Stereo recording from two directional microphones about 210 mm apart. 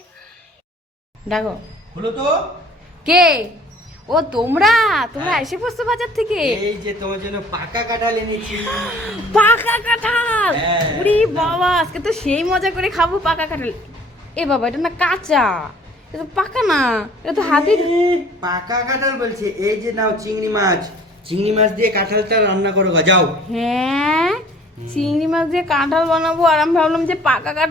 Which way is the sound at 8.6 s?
Centre (ahead or behind).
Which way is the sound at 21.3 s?
30° right (ahead or behind).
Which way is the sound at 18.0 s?
20° right (ahead or behind).